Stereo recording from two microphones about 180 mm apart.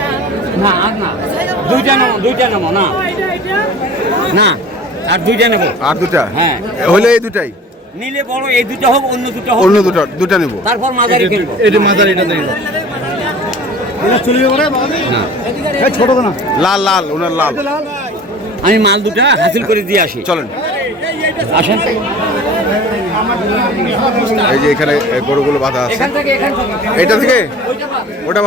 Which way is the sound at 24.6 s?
Centre (ahead or behind).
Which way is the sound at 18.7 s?
70° right (ahead or behind).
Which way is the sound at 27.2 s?
10° left (ahead or behind).